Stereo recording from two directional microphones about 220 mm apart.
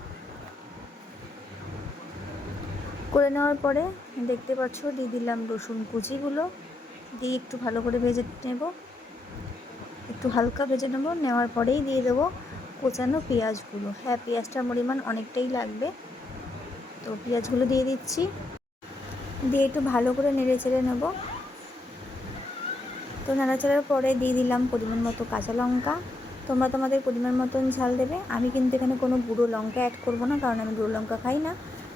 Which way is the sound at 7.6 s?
15° left (ahead or behind).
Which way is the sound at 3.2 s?
10° left (ahead or behind).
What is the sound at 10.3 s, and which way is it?
A woman's voice, 15° left (ahead or behind).